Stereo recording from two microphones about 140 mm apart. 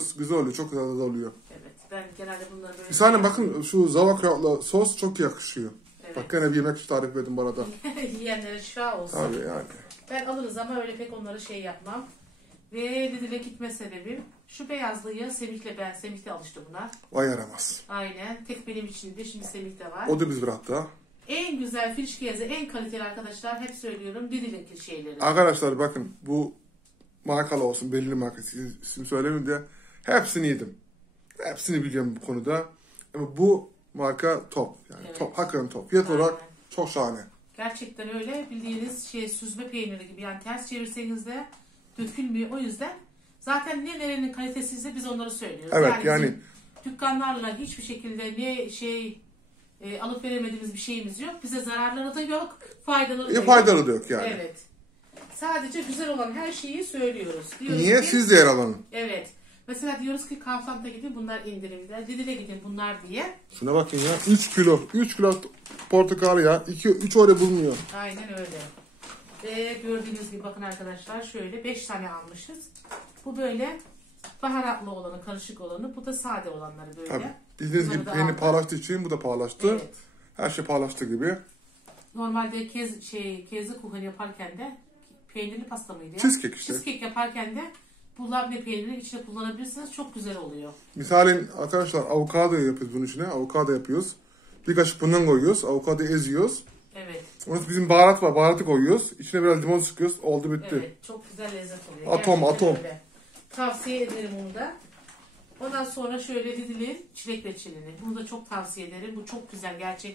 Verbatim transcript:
güzel oluyor. Çok güzel oluyor. Evet. Ben genelde bunları böyle... Bir saniye bakın şu zavakratla sos çok yakışıyor. Evet. Bak gene bir yemek tarif verdim bu arada. Yiyenlere şifa olsun. Tabii yani. Ben alırız ama öyle pek onları şey yapmam. Ve Lidl'e gitme sebebim şu beyazlığı Semih'le ben. Semih de alıştı buna. Vay yaramaz. Aynen. Tek benim içindi. Şimdi Semih de var. O da biz bıraktı ha. En güzel Frischkäse, en kaliteli arkadaşlar. Hep söylüyorum. Lidl'in şeyleri. Arkadaşlar bakın bu markalı olsun. Belli marka. İsim söylemeyeyim de. Hepsini yedim. Hepsini biliyorum bu konuda. Ama bu marka top. Yani evet. Top. Hakikaten top. Fiyat olarak çok şahane. Gerçekten öyle. Bildiğiniz şey süzme peyniri gibi. Yani ters çevirseniz de dökülmüyor. O yüzden zaten ne nerenin kalitesizse biz onları söylüyoruz. Evet yani, yani dükkanlarla hiçbir şekilde ne şey e, alıp veremediğimiz bir şeyimiz yok. Bize zararları da yok, faydaları da e, yok. Faydaları da yok yani. Evet. Sadece güzel olan her şeyi söylüyoruz. Diyoruz Niye? Ki, siz de yer alın. Evet. Mesela diyoruz ki Kaufland'a gidin bunlar indirimde. Lidl'e gidin bunlar diye. Şuna bakın ya. üç kilo. üç kilo portakal ya. iki üç oraya bulmuyor. Aynen öyle. Ve gördüğünüz gibi bakın arkadaşlar şöyle beş tane almışız. Bu böyle baharatlı olanı, karışık olanı. Bu da sade olanları böyle. Tabii. Bildiğiniz gibi peynir pahalaştığı için bu da pahalaştı. Evet. Her şey pahalaştı gibi. Normalde kez şey kezli kuchen yaparken de peynirli pasta mıydı ya? Cheesecake işte. Cheesecake yaparken de bu labne peynirini içine kullanabilirsiniz. Çok güzel oluyor. Misalin arkadaşlar avokado yapıyoruz bunun içine. Avokado yapıyoruz. Bir kaşık bundan koyuyoruz. Avokado eziyoruz. Evet. Onun bizim baharat var. Baharatı koyuyoruz. İçine biraz limon sıkıyoruz. Oldu bitti. Evet. Çok güzel lezzet oluyor. Atom gerçekten atom. Öyle. Tavsiye ederim onu da. Ondan sonra şöyle Lidl'in çilek reçelini. Bunu da çok tavsiye ederim. Bu çok güzel gerçekten.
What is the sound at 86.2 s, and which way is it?
Speech, 20° right (ahead or behind).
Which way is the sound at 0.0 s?
20° right (ahead or behind).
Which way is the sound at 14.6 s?
10° left (ahead or behind).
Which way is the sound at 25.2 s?
15° right (ahead or behind).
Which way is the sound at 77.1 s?
25° right (ahead or behind).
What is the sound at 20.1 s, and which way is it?
Speech, 25° right (ahead or behind).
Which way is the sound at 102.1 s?
15° right (ahead or behind).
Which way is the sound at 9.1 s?
25° right (ahead or behind).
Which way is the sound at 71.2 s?
10° left (ahead or behind).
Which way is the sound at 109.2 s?
Centre (ahead or behind).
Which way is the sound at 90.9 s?
25° right (ahead or behind).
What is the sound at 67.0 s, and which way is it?
Speech, 30° right (ahead or behind).